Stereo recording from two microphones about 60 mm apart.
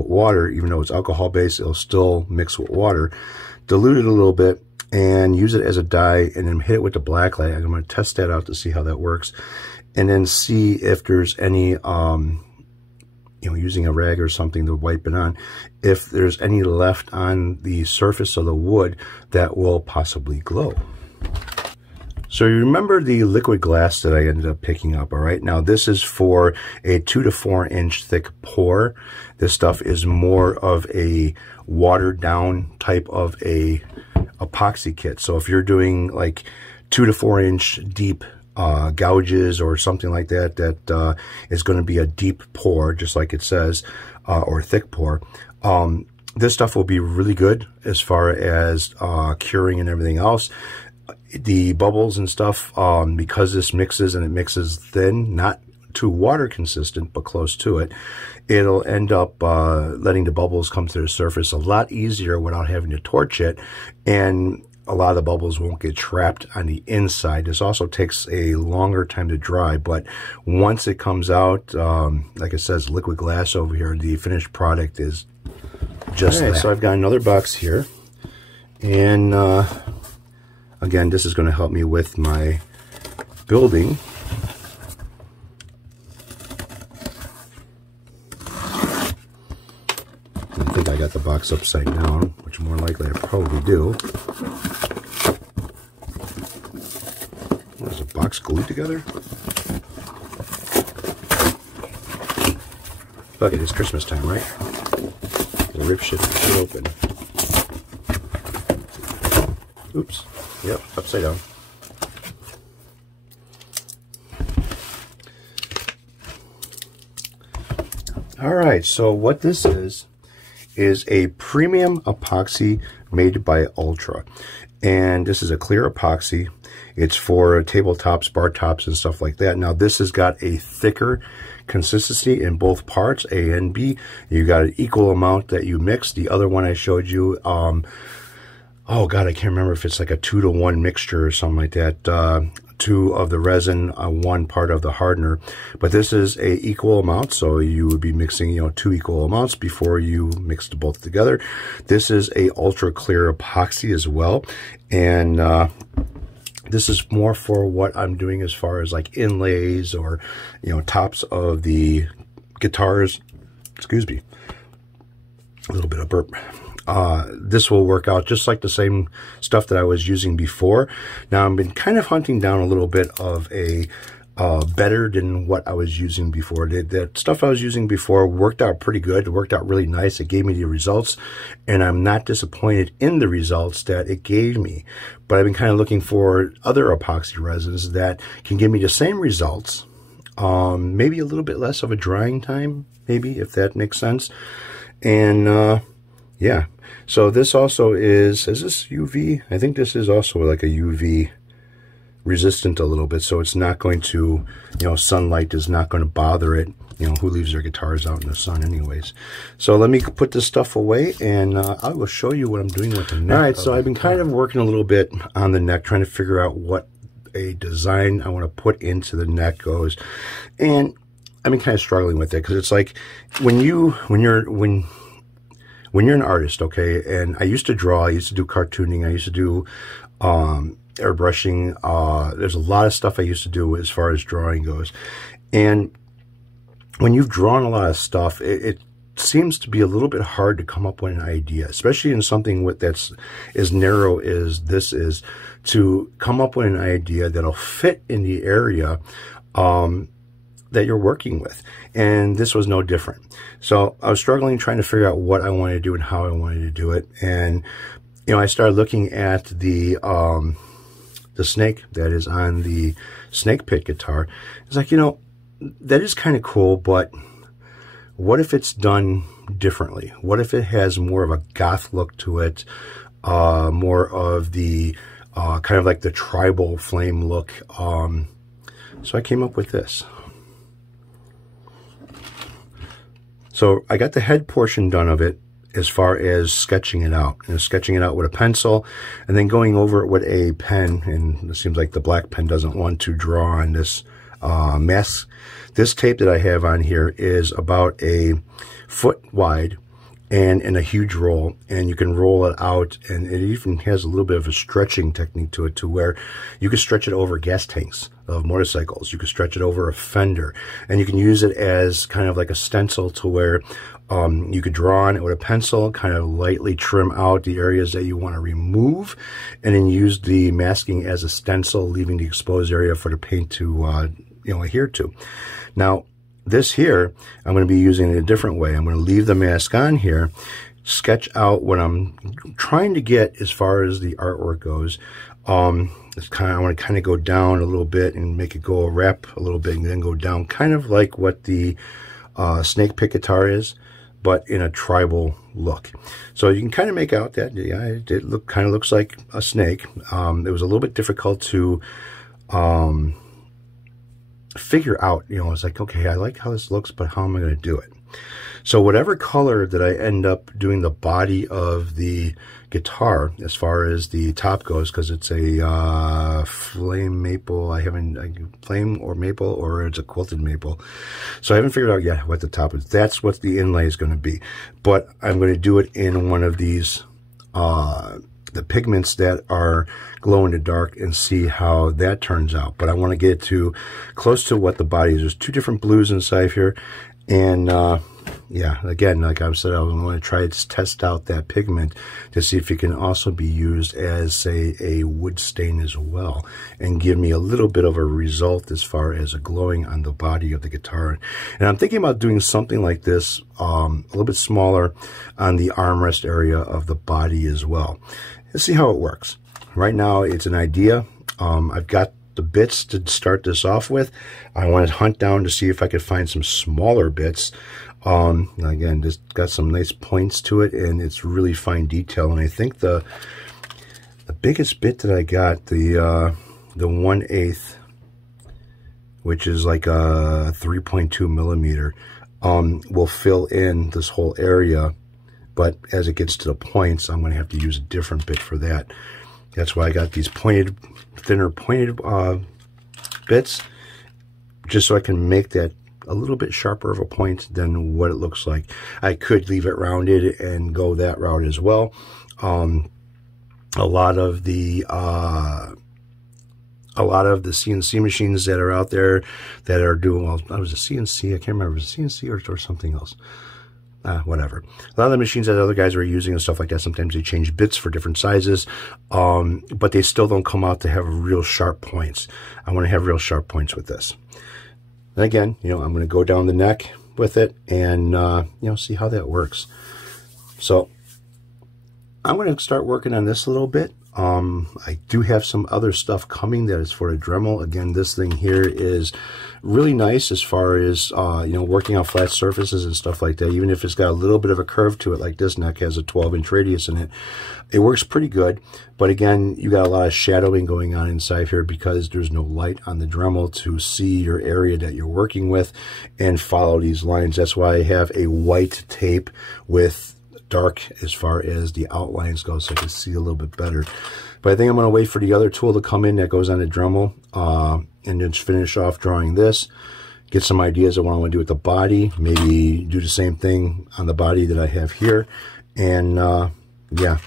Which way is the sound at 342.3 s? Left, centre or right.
Left.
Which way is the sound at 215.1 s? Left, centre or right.
Left.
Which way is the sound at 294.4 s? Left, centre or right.
Left.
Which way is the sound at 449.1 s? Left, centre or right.
Centre.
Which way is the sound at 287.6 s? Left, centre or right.
Left.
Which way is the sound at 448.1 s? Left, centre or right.
Centre.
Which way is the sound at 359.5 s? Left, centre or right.
Left.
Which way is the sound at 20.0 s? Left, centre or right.
Left.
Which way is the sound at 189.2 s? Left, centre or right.
Left.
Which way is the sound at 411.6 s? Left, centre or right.
Centre.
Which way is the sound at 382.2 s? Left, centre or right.
Left.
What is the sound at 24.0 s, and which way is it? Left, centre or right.
Speech, left.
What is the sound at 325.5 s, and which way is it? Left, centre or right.
Speech, left.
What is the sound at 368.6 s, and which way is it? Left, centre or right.
Speech, centre.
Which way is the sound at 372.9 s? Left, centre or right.
Left.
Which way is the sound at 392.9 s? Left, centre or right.
Left.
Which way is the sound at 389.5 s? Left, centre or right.
Left.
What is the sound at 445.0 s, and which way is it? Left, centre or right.
Speech, left.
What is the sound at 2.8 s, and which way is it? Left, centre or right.
Speech, left.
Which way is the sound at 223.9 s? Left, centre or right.
Left.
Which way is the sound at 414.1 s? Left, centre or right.
Centre.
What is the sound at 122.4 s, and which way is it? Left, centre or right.
Speech, left.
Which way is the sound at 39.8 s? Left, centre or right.
Left.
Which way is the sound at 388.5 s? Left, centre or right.
Left.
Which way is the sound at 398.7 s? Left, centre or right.
Left.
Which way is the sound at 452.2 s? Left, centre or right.
Left.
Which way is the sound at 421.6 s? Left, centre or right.
Centre.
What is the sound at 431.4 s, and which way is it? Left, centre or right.
Speech, left.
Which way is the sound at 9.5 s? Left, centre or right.
Left.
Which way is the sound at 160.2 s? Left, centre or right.
Left.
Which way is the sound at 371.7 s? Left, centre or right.
Left.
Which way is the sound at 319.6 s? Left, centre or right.
Left.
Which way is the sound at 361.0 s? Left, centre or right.
Centre.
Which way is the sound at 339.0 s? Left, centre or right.
Centre.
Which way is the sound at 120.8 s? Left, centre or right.
Left.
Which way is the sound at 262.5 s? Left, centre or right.
Left.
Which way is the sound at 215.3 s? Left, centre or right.
Left.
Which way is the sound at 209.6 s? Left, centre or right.
Right.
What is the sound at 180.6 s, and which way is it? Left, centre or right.
Speech, left.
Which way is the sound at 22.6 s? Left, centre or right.
Left.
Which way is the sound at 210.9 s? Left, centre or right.
Left.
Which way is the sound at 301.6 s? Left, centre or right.
Left.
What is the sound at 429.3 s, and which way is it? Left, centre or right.
Speech, left.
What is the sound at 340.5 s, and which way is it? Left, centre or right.
Speech, left.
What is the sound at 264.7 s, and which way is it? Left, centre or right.
Speech, left.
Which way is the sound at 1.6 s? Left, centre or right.
Left.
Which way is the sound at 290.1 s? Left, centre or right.
Left.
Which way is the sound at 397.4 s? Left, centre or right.
Left.